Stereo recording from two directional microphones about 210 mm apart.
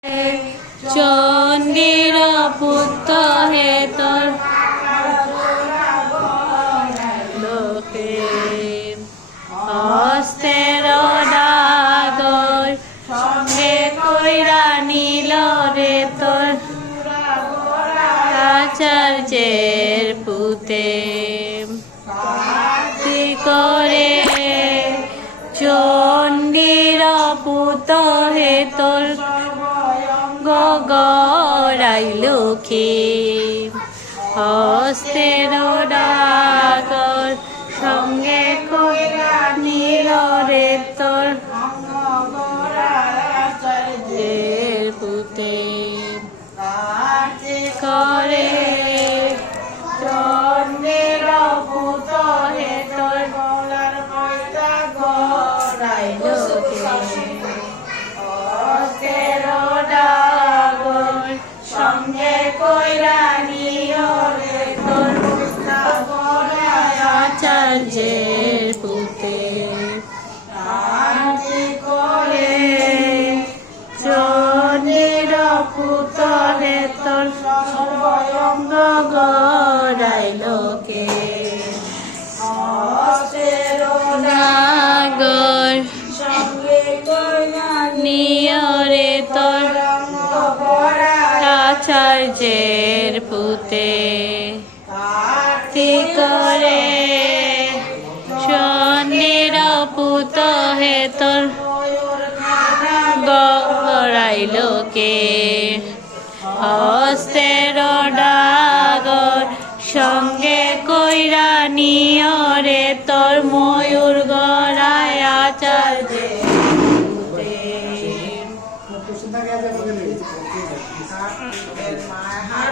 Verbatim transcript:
চণ্ডীৰ পুত্ৰ হে তোৰ হস্তেৰ ডাগৰ সঙ্গে কইরা নীল রে তোর আচার্যের পুতে করে চণ্ডীর পুত হে তোর গগরাই লক্ষ্মী হস্তের ডাগর সঙ্গে কইরা নীল রে তোর আচার্যের পুতে করে চণ্ডীর পুত হে তোর গলার পয়সা গড়াই লক্ষ্মী হস্তের ডাগর সঙ্গে কইরা নীল রে তোর আচার্যের পুতে করে চণ্ডীর পুত হে তোর সর্বঙ্গ গড়াই লোকে হস্তের ডাগর সঙ্গে কইরা নীল রে তোর আচার্যের পুতে করে চণ্ডীর পুত হে তোর গড়াই লোকে হস্তের ডাগর সঙ্গে কইরা নীল রে তোর ময়ূর গড়াই আচার্যের পুতে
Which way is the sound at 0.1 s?
10° right (ahead or behind).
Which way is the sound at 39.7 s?
15° right (ahead or behind).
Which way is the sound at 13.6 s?
5° right (ahead or behind).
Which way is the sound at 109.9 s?
5° left (ahead or behind).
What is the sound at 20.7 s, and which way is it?
Mantra, centre (ahead or behind).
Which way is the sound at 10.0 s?
10° right (ahead or behind).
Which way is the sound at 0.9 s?
20° right (ahead or behind).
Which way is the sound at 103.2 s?
Centre (ahead or behind).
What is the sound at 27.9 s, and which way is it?
Mantra, 10° right (ahead or behind).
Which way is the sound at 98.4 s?
5° right (ahead or behind).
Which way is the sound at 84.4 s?
10° right (ahead or behind).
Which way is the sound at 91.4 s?
5° right (ahead or behind).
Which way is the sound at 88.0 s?
Centre (ahead or behind).